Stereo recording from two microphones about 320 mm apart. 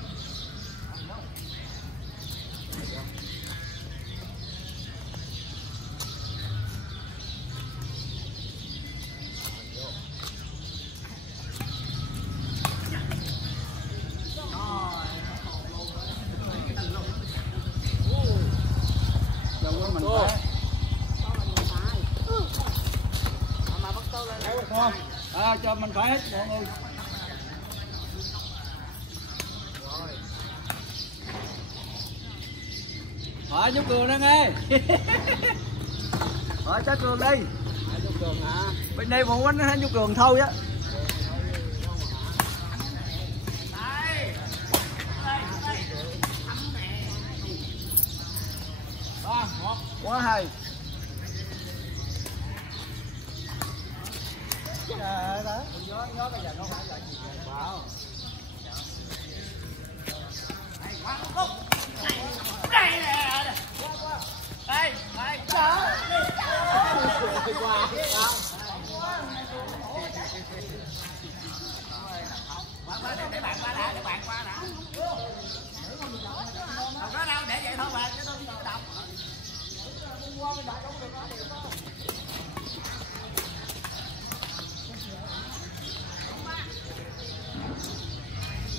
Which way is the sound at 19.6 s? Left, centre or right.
Centre.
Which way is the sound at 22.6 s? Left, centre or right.
Centre.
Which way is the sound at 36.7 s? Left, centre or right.
Centre.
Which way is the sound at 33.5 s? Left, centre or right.
Centre.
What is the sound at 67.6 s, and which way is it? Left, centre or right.
Speech, centre.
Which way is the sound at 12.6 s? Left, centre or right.
Centre.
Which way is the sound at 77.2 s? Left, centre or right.
Centre.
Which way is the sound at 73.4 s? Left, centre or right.
Centre.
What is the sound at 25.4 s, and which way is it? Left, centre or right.
A man's voice, centre.